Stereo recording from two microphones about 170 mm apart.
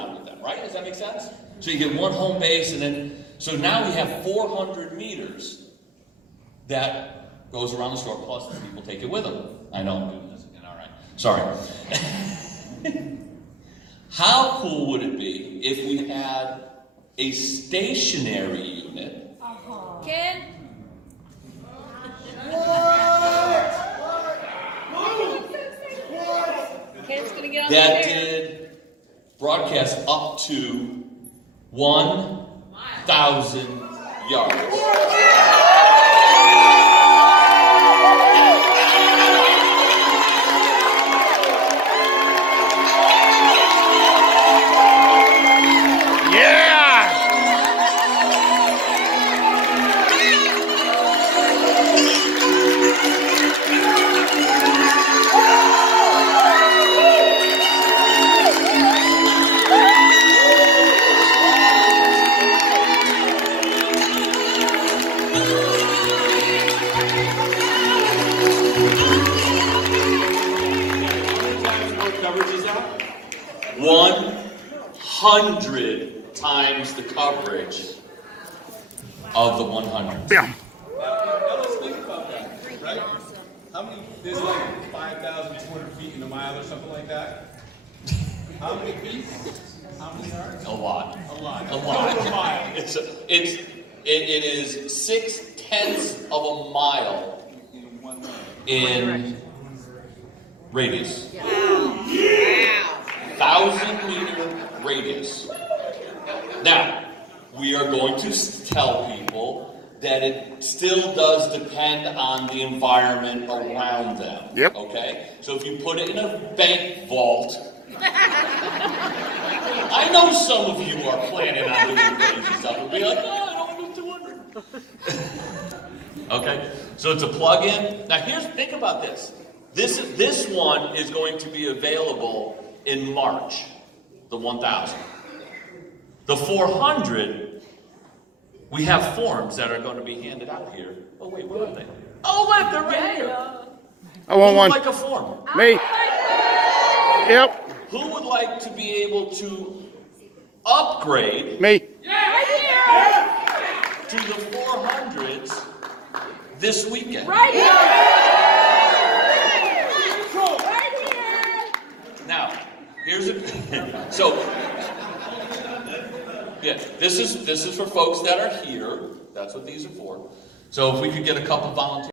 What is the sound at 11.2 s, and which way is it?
Speech, 35° left (ahead or behind).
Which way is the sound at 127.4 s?
55° left (ahead or behind).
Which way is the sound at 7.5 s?
35° left (ahead or behind).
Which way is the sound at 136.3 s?
50° left (ahead or behind).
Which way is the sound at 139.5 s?
50° left (ahead or behind).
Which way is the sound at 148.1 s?
55° left (ahead or behind).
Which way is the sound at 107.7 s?
30° left (ahead or behind).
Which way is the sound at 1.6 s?
35° left (ahead or behind).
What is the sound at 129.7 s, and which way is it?
A man's voice, 50° left (ahead or behind).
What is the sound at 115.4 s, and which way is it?
A man's voice, 30° left (ahead or behind).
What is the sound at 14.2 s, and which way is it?
A man's voice, 35° left (ahead or behind).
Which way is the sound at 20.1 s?
45° right (ahead or behind).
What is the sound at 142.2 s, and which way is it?
A man's voice, 55° left (ahead or behind).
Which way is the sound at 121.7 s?
75° right (ahead or behind).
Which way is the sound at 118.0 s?
70° right (ahead or behind).